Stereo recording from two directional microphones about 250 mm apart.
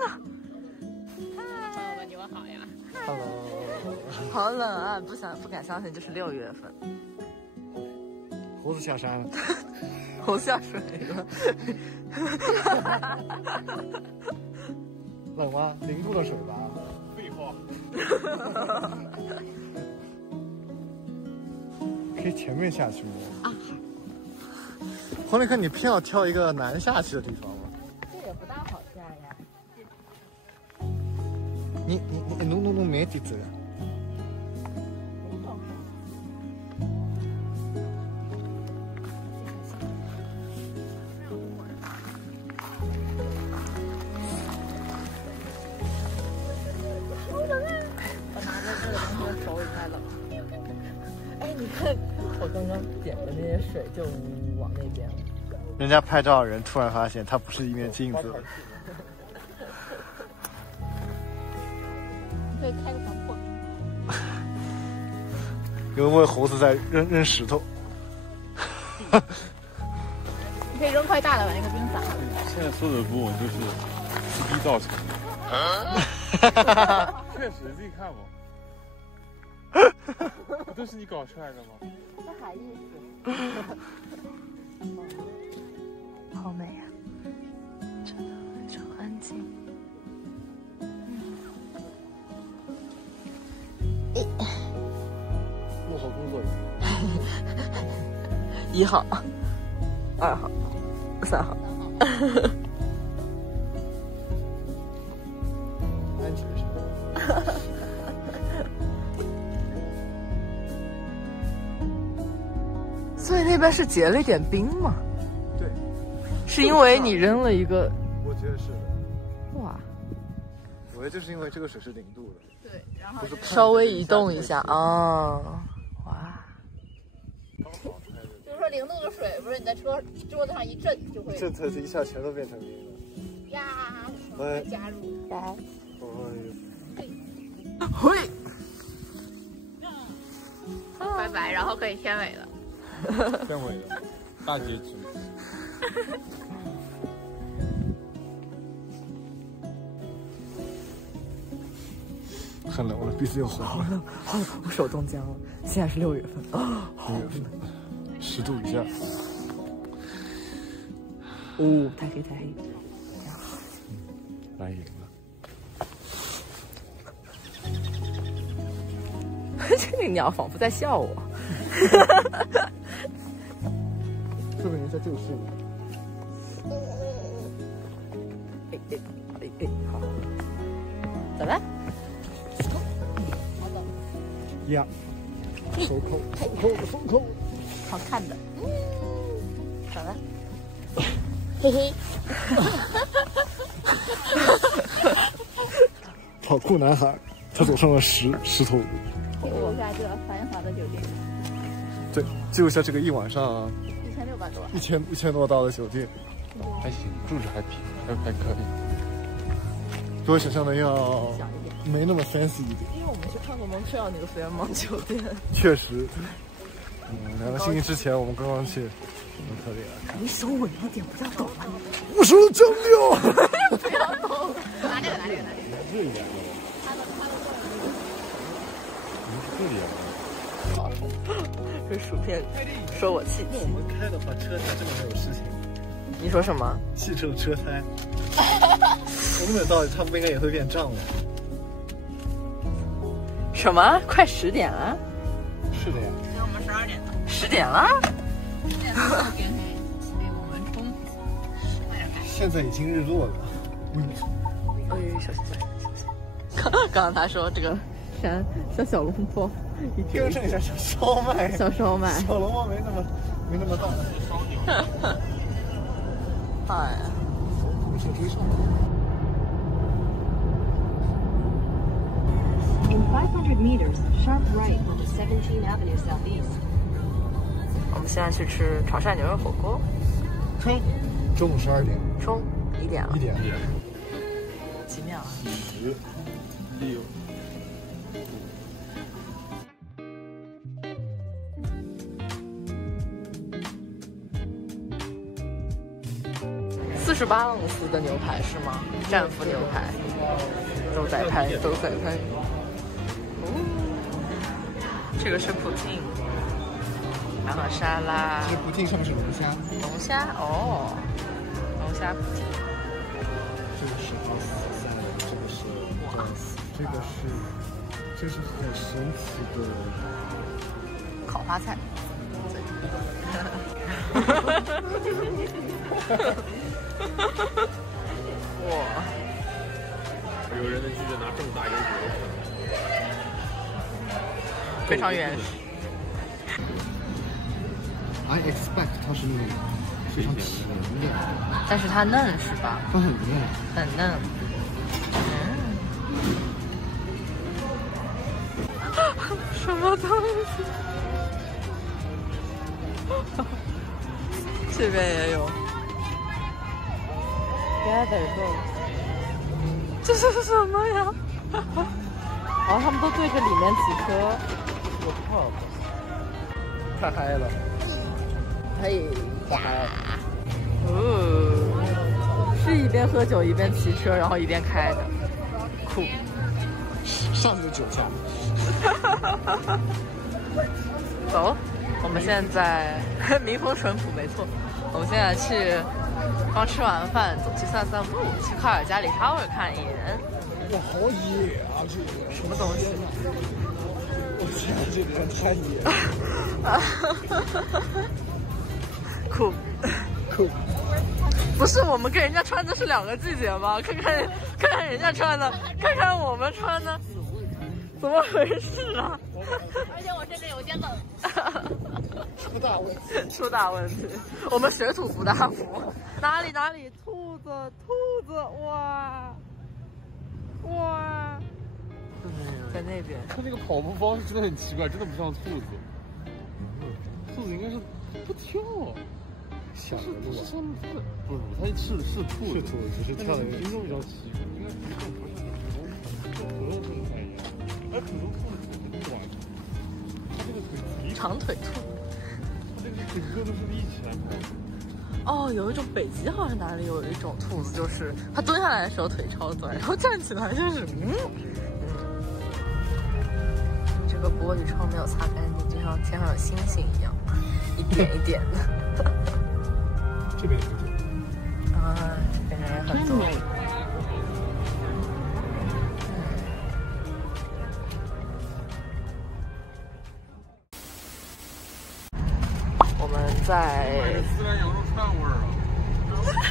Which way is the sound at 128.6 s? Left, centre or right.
Centre.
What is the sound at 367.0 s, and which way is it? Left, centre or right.
Speech, centre.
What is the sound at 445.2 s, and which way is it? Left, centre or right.
Speech, centre.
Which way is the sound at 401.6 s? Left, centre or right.
Centre.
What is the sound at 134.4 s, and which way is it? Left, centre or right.
Speech, centre.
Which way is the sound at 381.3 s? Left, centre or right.
Centre.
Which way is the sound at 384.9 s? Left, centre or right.
Centre.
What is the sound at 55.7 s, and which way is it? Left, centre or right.
Speech, centre.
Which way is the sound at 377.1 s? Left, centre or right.
Left.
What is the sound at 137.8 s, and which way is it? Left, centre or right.
Music, centre.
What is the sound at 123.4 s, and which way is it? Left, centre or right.
Speech, centre.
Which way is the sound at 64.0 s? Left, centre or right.
Centre.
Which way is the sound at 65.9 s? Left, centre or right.
Centre.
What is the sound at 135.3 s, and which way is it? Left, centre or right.
Music, centre.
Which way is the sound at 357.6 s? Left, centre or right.
Centre.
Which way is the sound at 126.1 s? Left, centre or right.
Centre.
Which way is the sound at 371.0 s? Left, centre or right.
Centre.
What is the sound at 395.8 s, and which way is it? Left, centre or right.
Speech, centre.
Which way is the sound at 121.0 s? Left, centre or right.
Centre.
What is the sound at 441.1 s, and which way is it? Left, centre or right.
Speech, centre.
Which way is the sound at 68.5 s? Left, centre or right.
Centre.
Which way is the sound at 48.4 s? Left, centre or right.
Centre.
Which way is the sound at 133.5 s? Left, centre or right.
Centre.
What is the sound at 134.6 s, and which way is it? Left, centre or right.
Speech, centre.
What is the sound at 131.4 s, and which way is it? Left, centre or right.
Speech, centre.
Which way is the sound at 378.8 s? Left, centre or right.
Centre.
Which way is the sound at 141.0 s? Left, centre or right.
Centre.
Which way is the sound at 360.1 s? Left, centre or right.
Centre.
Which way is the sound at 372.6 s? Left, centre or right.
Centre.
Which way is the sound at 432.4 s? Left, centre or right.
Right.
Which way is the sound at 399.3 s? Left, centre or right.
Centre.